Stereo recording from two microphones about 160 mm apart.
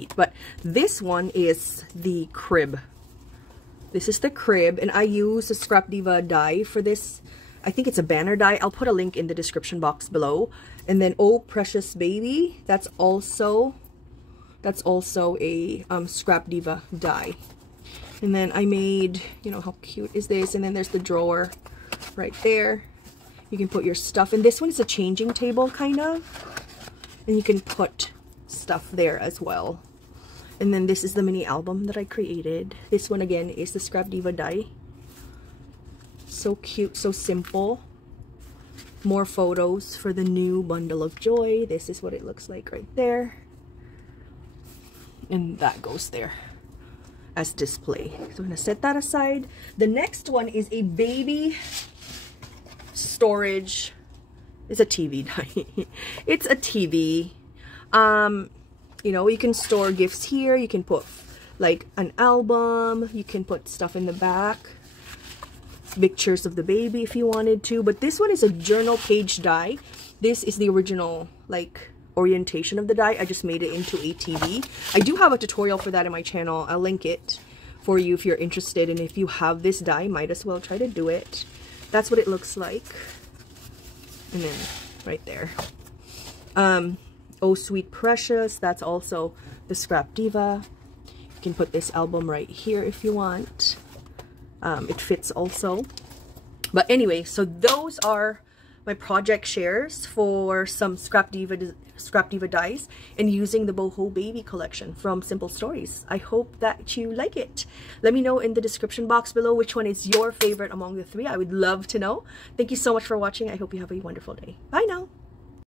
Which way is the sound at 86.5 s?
25° left (ahead or behind).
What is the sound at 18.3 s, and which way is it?
Speech, 30° left (ahead or behind).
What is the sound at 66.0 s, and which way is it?
Speech, 25° left (ahead or behind).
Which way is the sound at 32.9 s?
30° left (ahead or behind).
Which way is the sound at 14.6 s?
35° left (ahead or behind).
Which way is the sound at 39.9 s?
20° left (ahead or behind).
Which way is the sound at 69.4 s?
30° left (ahead or behind).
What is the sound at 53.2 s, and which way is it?
Speech, 10° left (ahead or behind).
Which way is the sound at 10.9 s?
25° left (ahead or behind).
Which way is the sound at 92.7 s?
35° left (ahead or behind).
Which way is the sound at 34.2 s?
10° left (ahead or behind).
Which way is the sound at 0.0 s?
5° left (ahead or behind).